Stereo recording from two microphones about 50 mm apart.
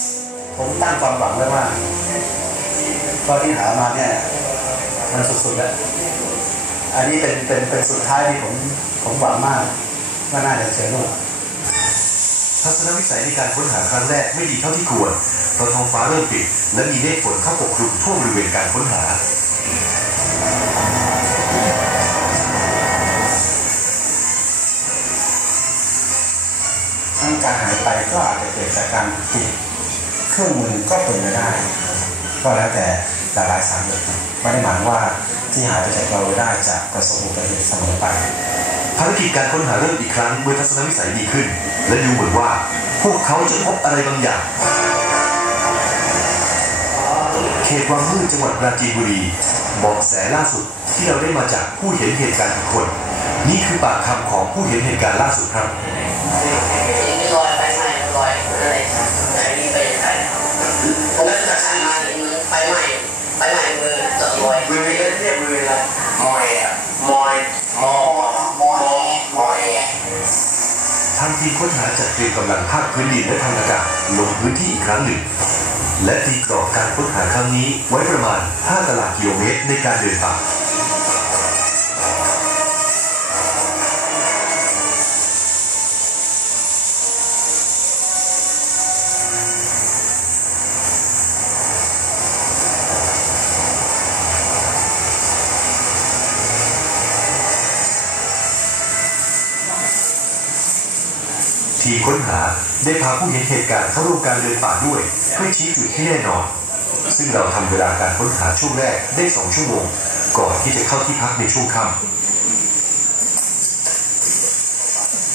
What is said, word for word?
ผมตั้งความหวังไว้ว่าก็ที่หามาเนี่ยมันสุดๆแล้วอันนี้เป็นเป็นเป็นสุดท้ายที่ผมผมหวังมากว่าน่าจะเจอโลกทัศนวิสัยในการค้นหาครั้งแรกไม่ดีเท่าที่ควรเพราะท้องฟ้าเริ่มปิดและมีเมฆฝนเข้าปกคลุมทั่วบริเวณการค้นหาการหายไปก็อาจจะเกิดจากการปิดเครื่องมือก็เป็นไปได้ก็แล้วแต่หลายหลายสาเหตุไม่ได้หมายว่าที่หายไปจากเราได้จะประสบอุบัติเหตุเสมอไปภารกิจการค้นหาเริ่มอีกครั้งเมื่อทัศนวิสัยดีขึ้นและดูเหมือนว่าพวกเขาจะพบอะไรบางอย่างเขตวังมืดจังหวัดปราจีนบุรีเบาะแสล่าสุดที่เราได้มาจากผู้เห็นเหตุการณ์ทุกคนนี่คือปากคำของผู้เห็นเหตุการณ์ล่าสุดครับลอยไฟไหม้ลอยอะไรไหนนี่ไปไหนผมก็จะสั่งมาเห็นมันไฟไหม้ไฟไหม้มือจะลอยมือนี่เรียกมืออะไรมอยอ่ะมอยมอมอยมอยทางทีมค้นหาจัดเตรียมกำลังภาคพื้นดินและทางอากาศลงพื้นที่อีกครั้งหนึ่งและตีกรอบการค้นหาครั้งนี้ไว้ประมาณห้าตารางกิโลเมตรในการเดินป่าทีมค้นหาได้พาผู้เห็นเหตุการณ์เข้าร่วมการเดินป่าด้วยเพื่อชี้จุดที่แน่นอนซึ่งเราทำเวลาการค้นหาช่วงแรกได้สองชั่วโมงก่อนที่จะเข้าที่พักในช่วงค่ำ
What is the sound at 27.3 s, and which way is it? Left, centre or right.
Speech, centre.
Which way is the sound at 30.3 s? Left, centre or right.
Centre.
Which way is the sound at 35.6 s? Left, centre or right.
Left.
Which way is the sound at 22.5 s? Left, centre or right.
Centre.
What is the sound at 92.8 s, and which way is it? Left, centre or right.
Vehicle, left.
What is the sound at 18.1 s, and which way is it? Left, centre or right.
Speech, centre.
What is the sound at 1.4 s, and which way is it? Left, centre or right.
Speech, centre.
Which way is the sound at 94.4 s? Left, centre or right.
Left.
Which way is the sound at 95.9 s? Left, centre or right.
Centre.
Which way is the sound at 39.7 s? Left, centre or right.
Left.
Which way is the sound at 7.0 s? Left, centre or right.
Left.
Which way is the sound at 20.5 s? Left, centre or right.
Left.